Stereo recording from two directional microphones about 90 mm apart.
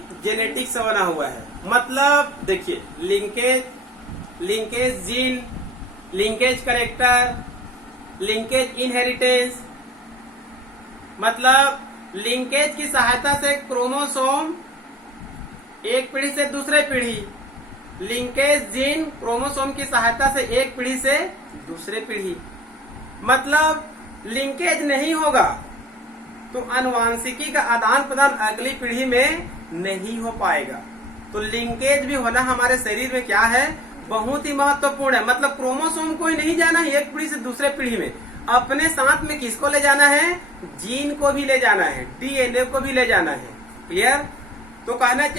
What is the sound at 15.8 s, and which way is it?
Speech, 15° right (ahead or behind).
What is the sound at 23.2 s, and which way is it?
A woman's voice, 20° right (ahead or behind).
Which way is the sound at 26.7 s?
20° right (ahead or behind).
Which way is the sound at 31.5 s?
20° right (ahead or behind).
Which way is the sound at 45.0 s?
Centre (ahead or behind).